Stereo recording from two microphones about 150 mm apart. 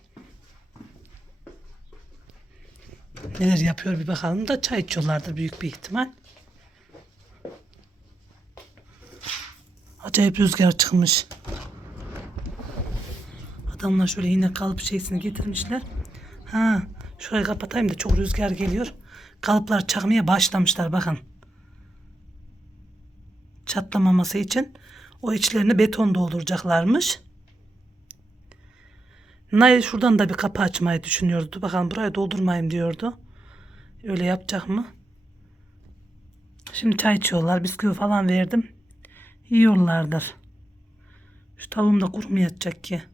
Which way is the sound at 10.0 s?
10° right (ahead or behind).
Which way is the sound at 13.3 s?
5° left (ahead or behind).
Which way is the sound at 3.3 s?
5° left (ahead or behind).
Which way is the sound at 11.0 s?
35° right (ahead or behind).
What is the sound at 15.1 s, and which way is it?
Speech, 10° right (ahead or behind).